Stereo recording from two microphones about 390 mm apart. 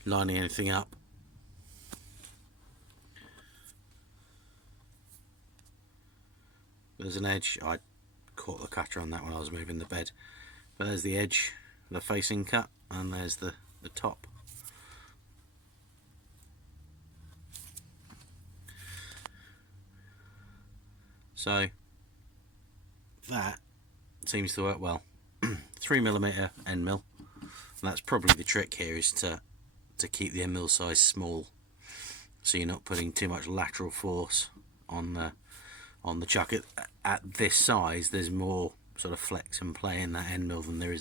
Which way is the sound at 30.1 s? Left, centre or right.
Right.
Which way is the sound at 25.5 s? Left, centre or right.
Right.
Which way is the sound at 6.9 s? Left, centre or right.
Right.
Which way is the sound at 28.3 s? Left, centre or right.
Right.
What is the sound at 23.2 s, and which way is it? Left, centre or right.
Speech, right.